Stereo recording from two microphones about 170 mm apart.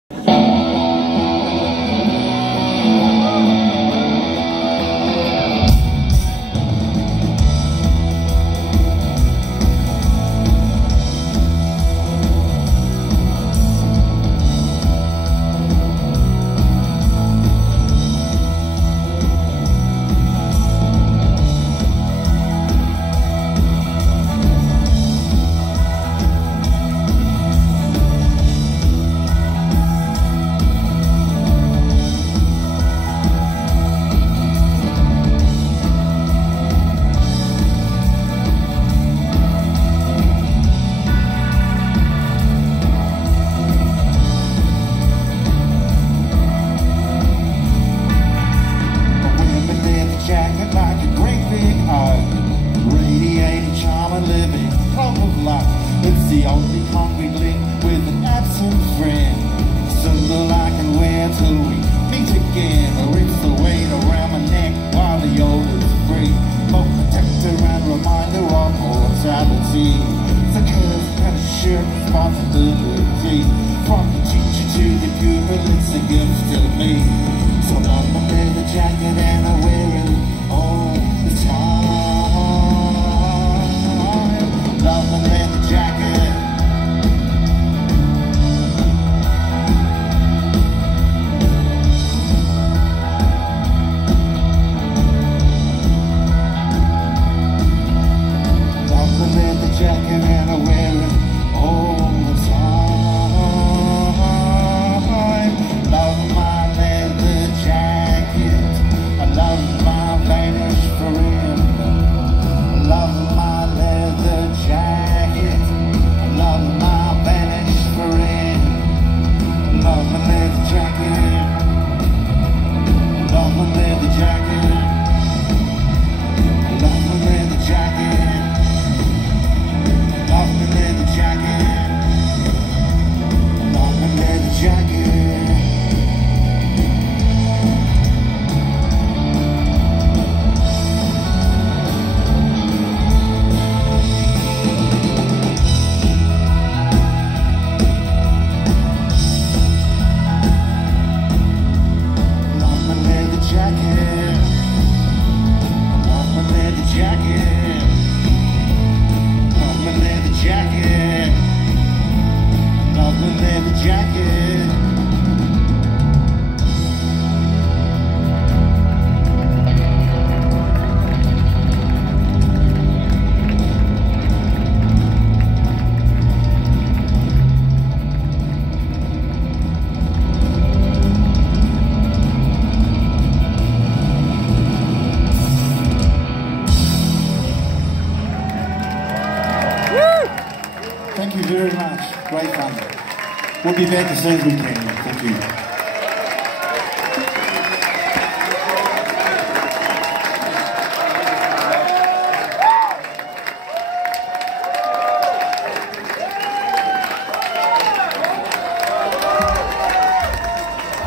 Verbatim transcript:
It's the only hungry link with an absent friend. Symbol I can wear till we meet again. Or it's the weight around my neck while the old is free. Both protector and reminder of mortality. It's a curse and a shared responsibility. From the teacher to the pupil, it's a gift to me. So I'm a leather jacket and I wear it all the time. Love my leather jacket. Love my leather jacket and I wear it all the time. Love my leather jacket. I love my vanished friend. I love my leather jacket. I love my vanished friend. I love my leather jacket. I love my leather jacket. I love my leather jacket. I love my leather jacket. I love my leather jacket. Thank you very much. Great fun. We'll be back as soon as we can. Thank you.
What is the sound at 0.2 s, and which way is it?
Music, 35° left (ahead or behind).